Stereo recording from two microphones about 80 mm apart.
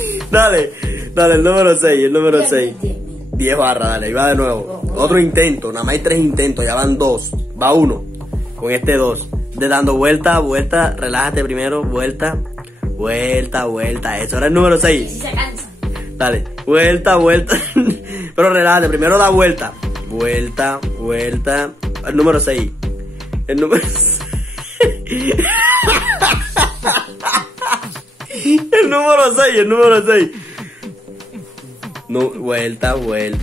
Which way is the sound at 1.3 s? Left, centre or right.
Right.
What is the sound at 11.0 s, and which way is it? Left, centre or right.
Speech, centre.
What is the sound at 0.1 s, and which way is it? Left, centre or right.
Music, right.